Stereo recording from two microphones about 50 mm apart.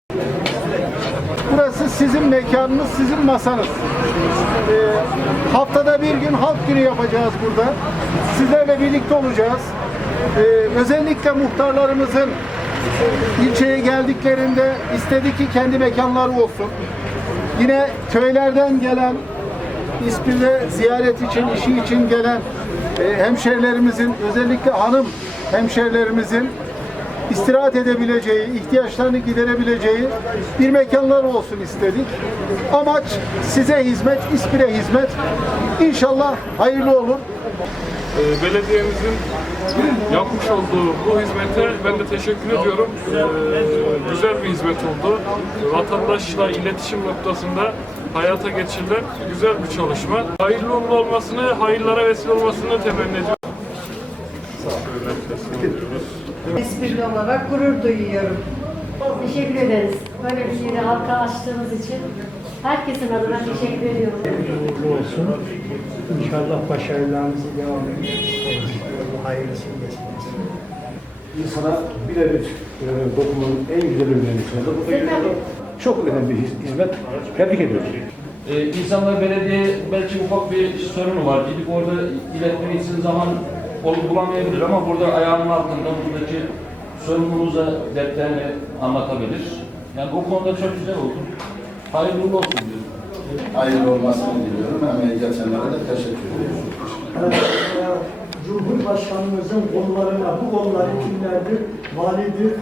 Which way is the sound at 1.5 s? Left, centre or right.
Centre.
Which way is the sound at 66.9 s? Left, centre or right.
Centre.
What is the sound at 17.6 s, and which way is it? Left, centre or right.
Speech, centre.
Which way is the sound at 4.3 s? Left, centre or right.
Left.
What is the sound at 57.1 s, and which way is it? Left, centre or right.
Speech, centre.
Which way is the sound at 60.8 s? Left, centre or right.
Centre.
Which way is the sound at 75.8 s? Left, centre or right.
Centre.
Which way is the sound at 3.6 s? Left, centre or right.
Right.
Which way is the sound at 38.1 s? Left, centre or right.
Centre.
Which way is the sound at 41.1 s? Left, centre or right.
Centre.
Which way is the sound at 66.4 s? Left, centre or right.
Centre.